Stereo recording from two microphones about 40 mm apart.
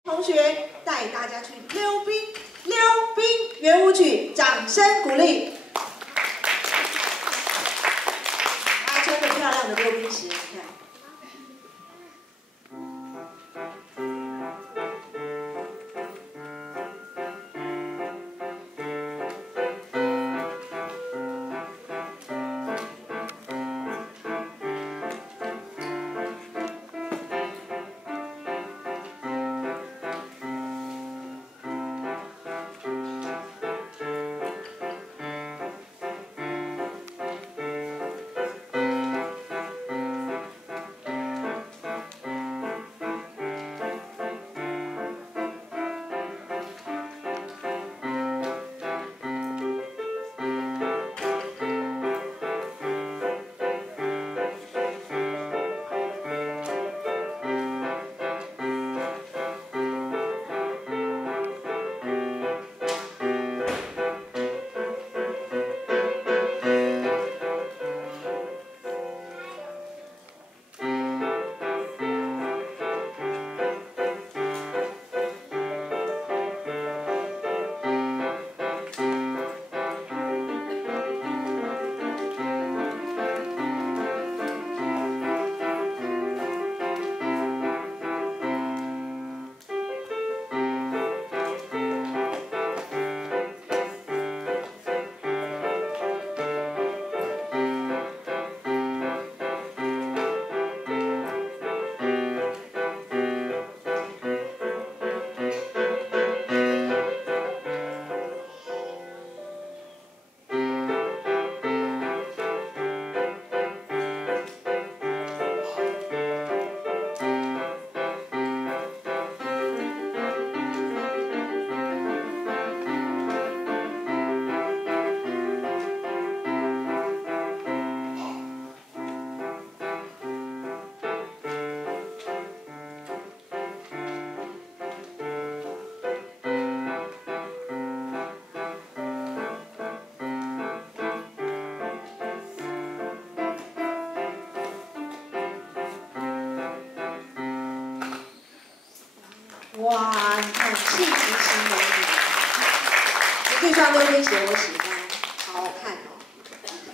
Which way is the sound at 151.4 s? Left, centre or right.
Centre.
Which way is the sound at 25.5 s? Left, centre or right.
Centre.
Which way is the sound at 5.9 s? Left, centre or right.
Centre.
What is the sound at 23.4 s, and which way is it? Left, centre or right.
Keyboard, centre.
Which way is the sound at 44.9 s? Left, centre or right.
Centre.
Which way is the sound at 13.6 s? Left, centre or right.
Centre.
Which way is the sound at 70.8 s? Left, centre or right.
Centre.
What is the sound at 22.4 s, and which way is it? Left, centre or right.
Music, centre.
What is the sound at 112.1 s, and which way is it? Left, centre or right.
Music, centre.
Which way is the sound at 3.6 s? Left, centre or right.
Centre.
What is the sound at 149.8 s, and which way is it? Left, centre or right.
Speech, centre.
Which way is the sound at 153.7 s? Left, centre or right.
Centre.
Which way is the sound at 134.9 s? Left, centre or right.
Centre.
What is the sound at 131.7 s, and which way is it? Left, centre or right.
Music, centre.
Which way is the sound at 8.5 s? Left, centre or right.
Centre.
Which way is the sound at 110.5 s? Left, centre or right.
Centre.